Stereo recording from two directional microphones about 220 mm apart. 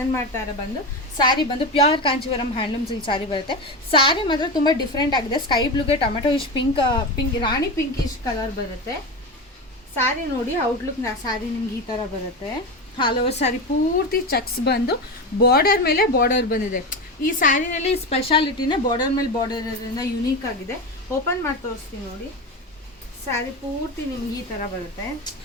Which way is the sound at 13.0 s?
25° left (ahead or behind).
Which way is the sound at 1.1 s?
20° left (ahead or behind).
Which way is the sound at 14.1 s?
45° left (ahead or behind).